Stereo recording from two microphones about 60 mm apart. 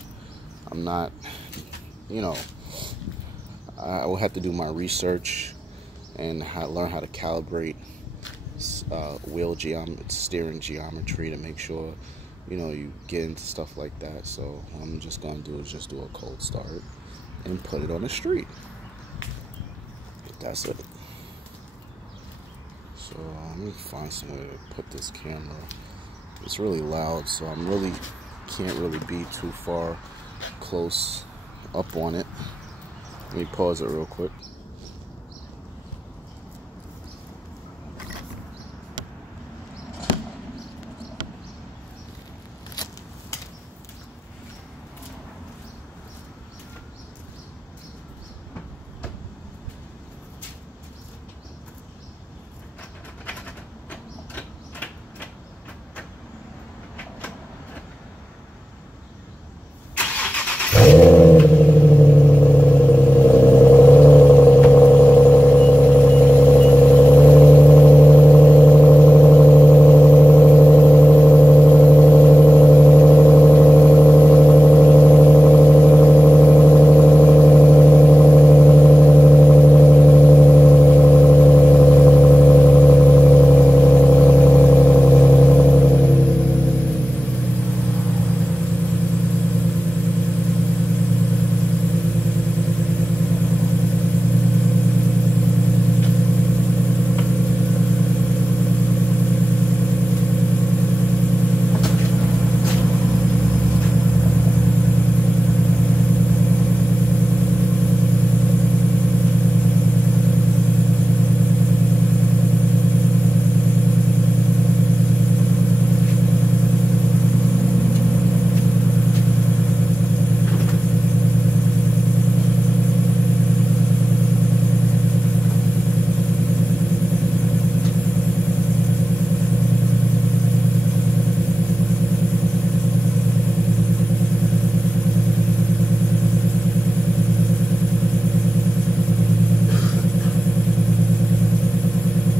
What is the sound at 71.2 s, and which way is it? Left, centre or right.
Vehicle, left.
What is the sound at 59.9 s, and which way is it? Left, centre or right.
Vehicle, left.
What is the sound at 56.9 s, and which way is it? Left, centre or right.
Vehicle, left.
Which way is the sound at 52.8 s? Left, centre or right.
Left.